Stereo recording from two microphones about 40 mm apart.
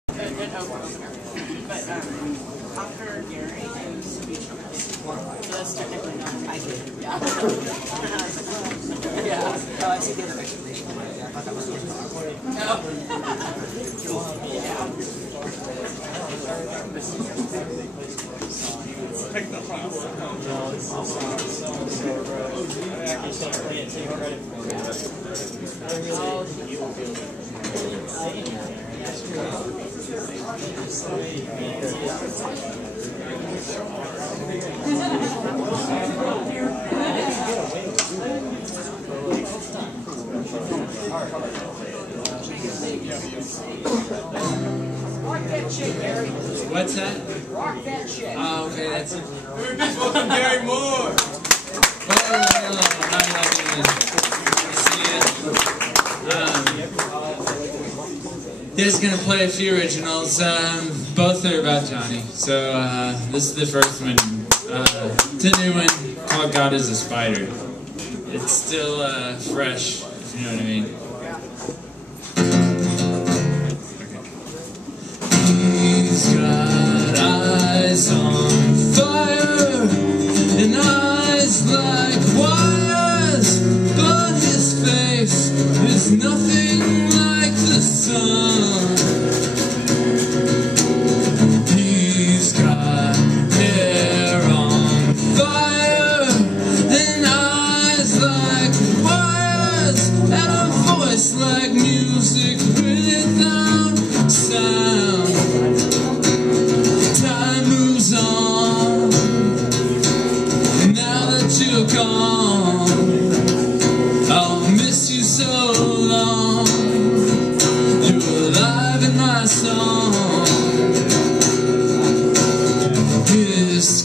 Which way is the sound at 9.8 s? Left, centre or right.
Right.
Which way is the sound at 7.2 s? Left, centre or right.
Centre.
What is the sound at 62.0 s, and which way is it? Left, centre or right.
A man's voice, centre.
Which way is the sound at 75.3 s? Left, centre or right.
Centre.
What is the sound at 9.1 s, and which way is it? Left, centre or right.
Speech, centre.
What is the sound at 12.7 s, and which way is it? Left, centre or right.
A man's voice, centre.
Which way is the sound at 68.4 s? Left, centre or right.
Centre.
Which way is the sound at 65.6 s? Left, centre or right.
Centre.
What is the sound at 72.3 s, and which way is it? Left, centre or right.
Music, centre.